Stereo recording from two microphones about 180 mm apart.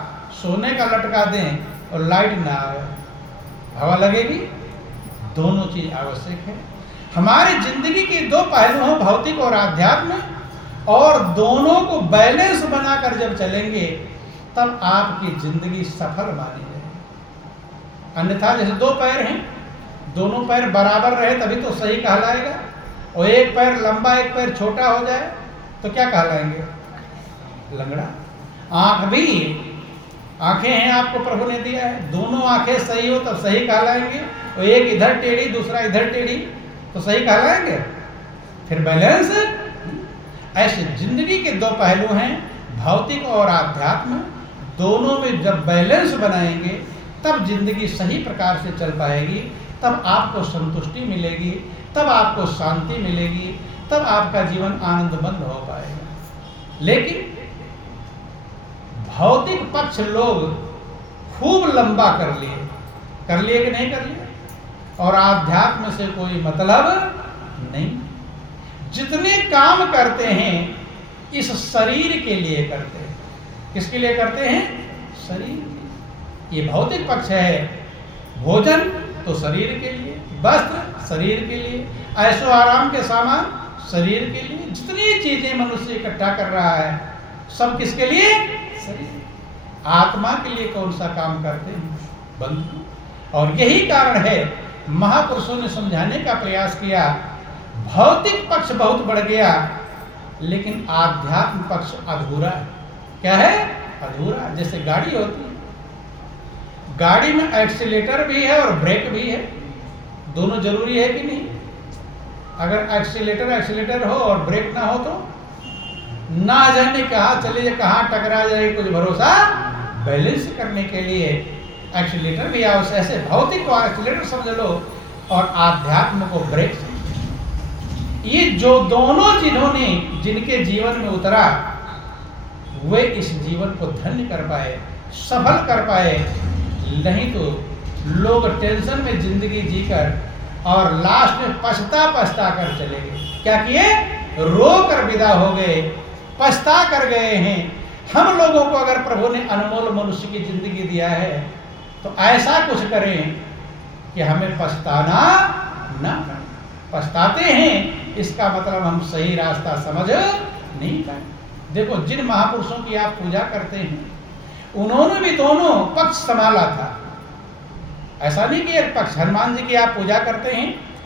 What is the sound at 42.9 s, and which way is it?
Speech, 25° right (ahead or behind).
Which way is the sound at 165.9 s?
25° right (ahead or behind).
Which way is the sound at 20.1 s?
25° right (ahead or behind).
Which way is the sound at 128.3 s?
25° right (ahead or behind).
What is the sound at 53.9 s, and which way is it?
Speech, 25° right (ahead or behind).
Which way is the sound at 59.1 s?
25° right (ahead or behind).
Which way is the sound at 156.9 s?
25° right (ahead or behind).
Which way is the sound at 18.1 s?
25° right (ahead or behind).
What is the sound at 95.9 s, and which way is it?
A man's voice, 25° right (ahead or behind).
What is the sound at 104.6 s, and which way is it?
A man's voice, 25° right (ahead or behind).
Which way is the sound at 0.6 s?
25° right (ahead or behind).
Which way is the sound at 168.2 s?
25° right (ahead or behind).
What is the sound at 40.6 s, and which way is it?
Speech, 25° right (ahead or behind).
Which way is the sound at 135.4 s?
25° right (ahead or behind).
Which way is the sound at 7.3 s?
25° right (ahead or behind).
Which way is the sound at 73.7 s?
25° right (ahead or behind).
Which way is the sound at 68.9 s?
25° right (ahead or behind).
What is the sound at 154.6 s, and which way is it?
Speech, 25° right (ahead or behind).